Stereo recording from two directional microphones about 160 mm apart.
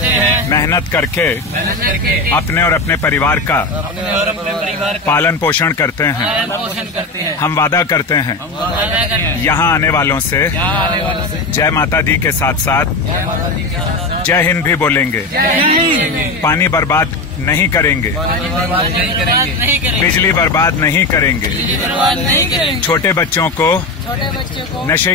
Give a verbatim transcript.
मेहनत करके अपने और अपने परिवार का पालन पोषण करते हैं। हम वादा करते हैं यहाँ आने वालों से जय माता दी के साथ साथ जय हिंद भी बोलेंगे। पानी बर्बाद नहीं करेंगे, बिजली बर्बाद नहीं करेंगे, छोटे बच्चों को नशे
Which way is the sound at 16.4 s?
20° left (ahead or behind).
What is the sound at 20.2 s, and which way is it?
Speech, 20° left (ahead or behind).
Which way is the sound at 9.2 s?
15° left (ahead or behind).